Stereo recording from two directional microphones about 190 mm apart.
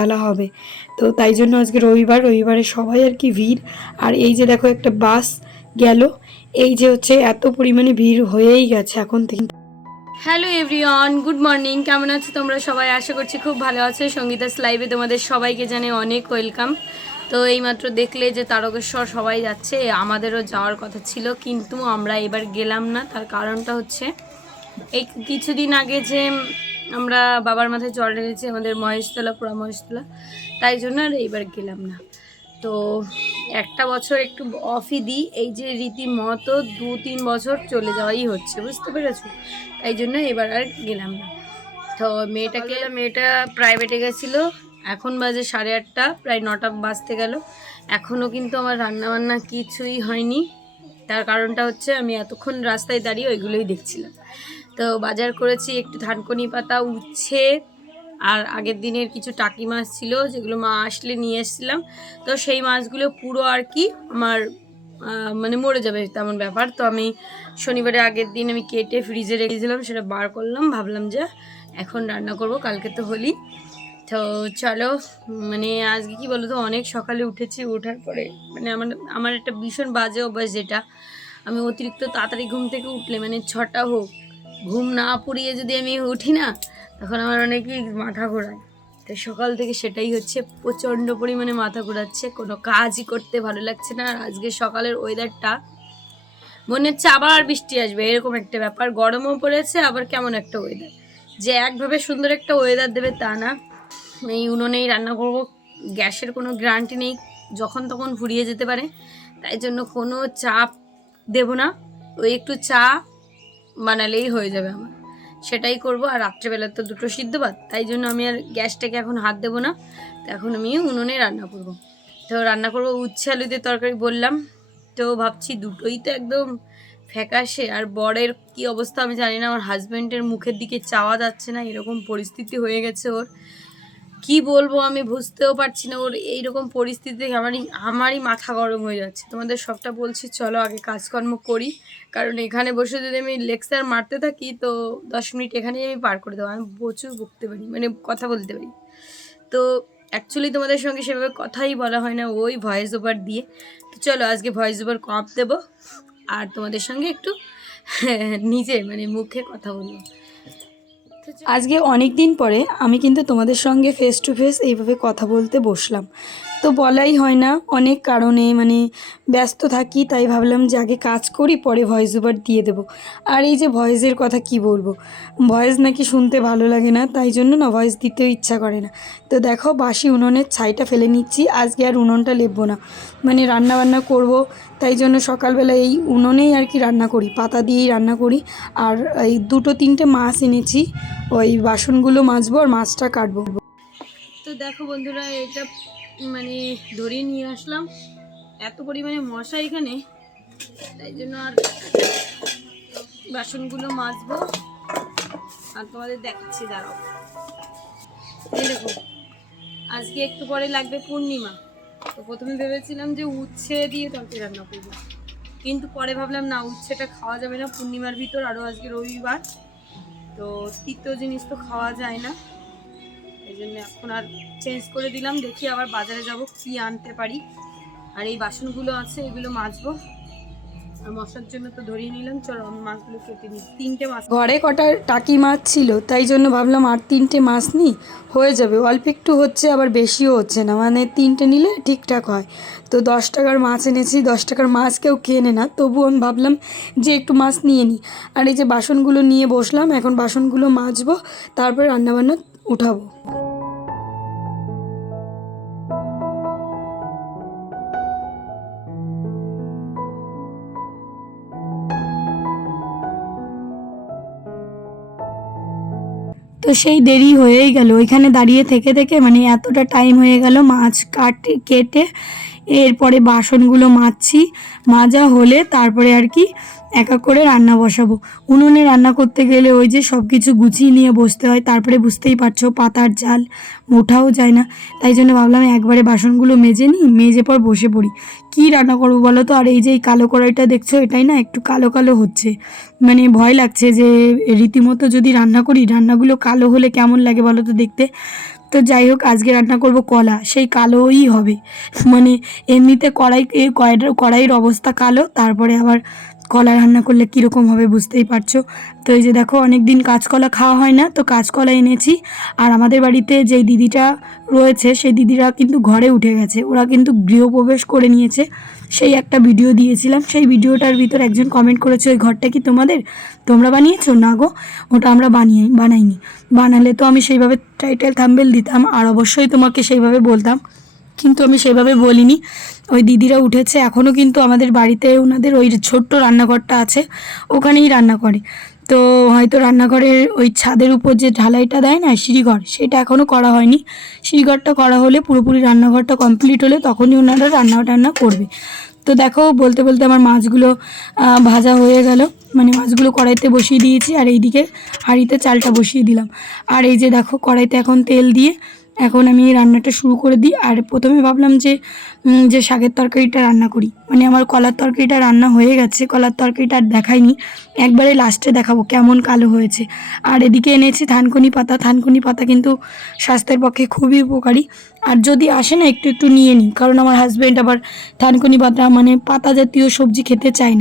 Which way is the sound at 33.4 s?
5° left (ahead or behind).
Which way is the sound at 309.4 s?
30° left (ahead or behind).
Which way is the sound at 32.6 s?
5° left (ahead or behind).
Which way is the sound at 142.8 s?
Centre (ahead or behind).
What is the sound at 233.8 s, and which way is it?
Speech, 5° left (ahead or behind).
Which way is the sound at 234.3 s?
25° left (ahead or behind).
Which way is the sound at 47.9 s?
5° left (ahead or behind).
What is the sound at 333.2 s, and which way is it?
Speech, 30° left (ahead or behind).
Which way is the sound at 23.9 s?
5° left (ahead or behind).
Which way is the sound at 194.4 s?
Centre (ahead or behind).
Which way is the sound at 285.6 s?
25° left (ahead or behind).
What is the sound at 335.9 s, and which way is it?
Speech, 30° left (ahead or behind).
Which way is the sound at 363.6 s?
20° left (ahead or behind).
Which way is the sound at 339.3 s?
30° left (ahead or behind).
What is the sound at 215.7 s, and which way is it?
A woman's voice, 5° left (ahead or behind).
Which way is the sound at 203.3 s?
5° left (ahead or behind).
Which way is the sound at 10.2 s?
5° left (ahead or behind).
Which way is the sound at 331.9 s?
30° left (ahead or behind).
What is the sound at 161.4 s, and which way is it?
A woman's voice, 25° left (ahead or behind).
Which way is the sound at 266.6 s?
20° left (ahead or behind).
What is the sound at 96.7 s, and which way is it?
Speech, centre (ahead or behind).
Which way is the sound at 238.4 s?
25° left (ahead or behind).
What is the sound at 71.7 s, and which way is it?
Speech, centre (ahead or behind).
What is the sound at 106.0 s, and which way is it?
Speech, centre (ahead or behind).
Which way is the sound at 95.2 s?
Centre (ahead or behind).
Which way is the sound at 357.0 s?
30° left (ahead or behind).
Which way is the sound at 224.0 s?
Centre (ahead or behind).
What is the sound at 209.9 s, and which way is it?
Speech, 5° left (ahead or behind).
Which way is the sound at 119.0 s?
Centre (ahead or behind).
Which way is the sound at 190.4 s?
25° left (ahead or behind).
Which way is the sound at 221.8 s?
Centre (ahead or behind).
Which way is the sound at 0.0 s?
25° left (ahead or behind).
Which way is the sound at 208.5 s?
20° left (ahead or behind).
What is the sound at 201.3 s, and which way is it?
Cutlery, 15° left (ahead or behind).